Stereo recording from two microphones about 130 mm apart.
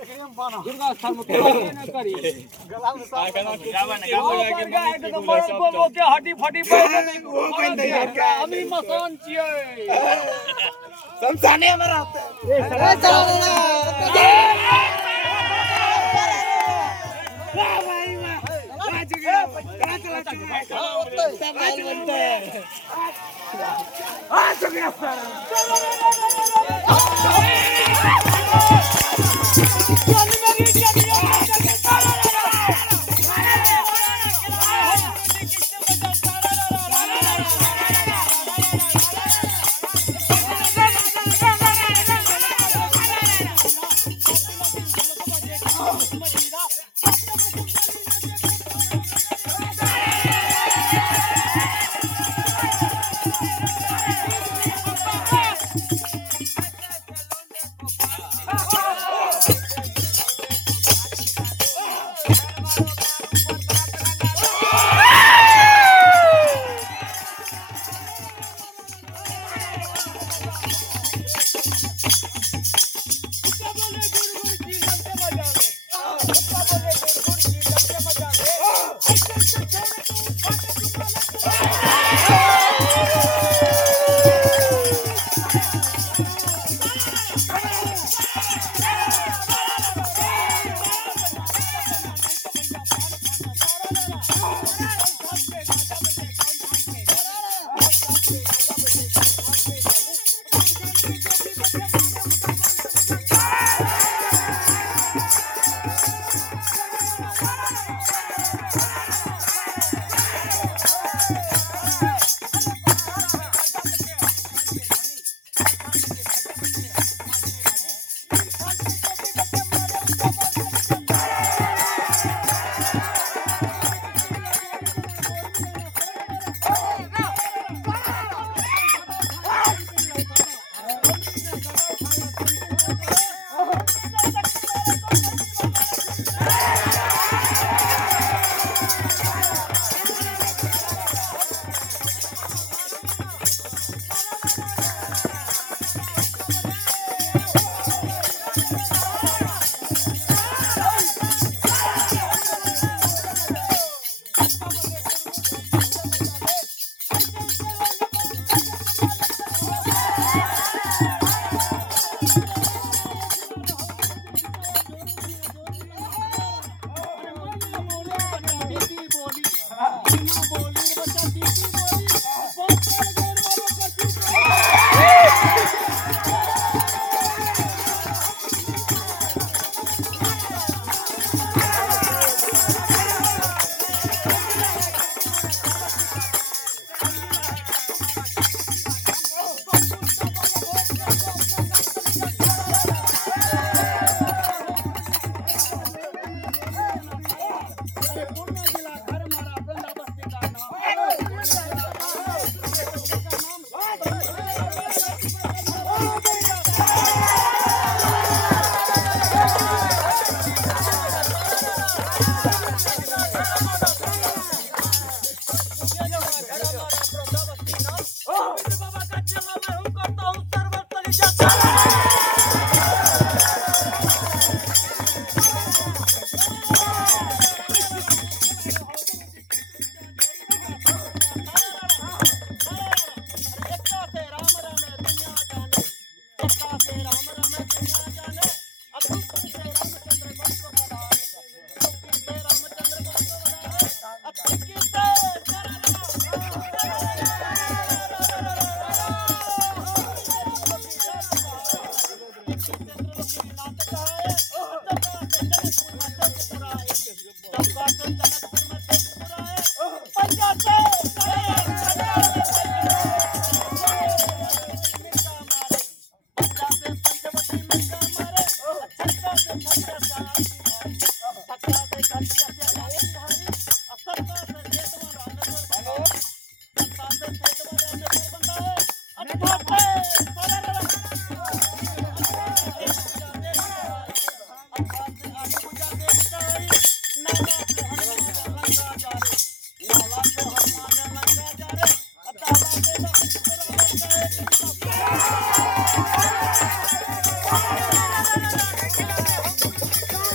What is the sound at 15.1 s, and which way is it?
Music, 5° right (ahead or behind).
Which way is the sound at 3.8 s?
20° left (ahead or behind).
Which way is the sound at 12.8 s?
40° left (ahead or behind).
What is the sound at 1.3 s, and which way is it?
Speech, 90° left.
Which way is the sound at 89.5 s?
15° right (ahead or behind).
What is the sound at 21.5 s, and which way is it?
Speech, 90° left.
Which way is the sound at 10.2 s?
35° left (ahead or behind).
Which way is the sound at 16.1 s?
Centre (ahead or behind).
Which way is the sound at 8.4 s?
5° right (ahead or behind).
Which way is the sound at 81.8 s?
Centre (ahead or behind).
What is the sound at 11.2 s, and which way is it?
Speech, 75° left (ahead or behind).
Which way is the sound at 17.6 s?
70° left (ahead or behind).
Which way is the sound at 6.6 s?
90° left.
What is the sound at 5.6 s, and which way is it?
Speech, 10° right (ahead or behind).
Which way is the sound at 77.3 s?
25° right (ahead or behind).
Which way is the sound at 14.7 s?
10° left (ahead or behind).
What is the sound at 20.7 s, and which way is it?
Speech, 45° left (ahead or behind).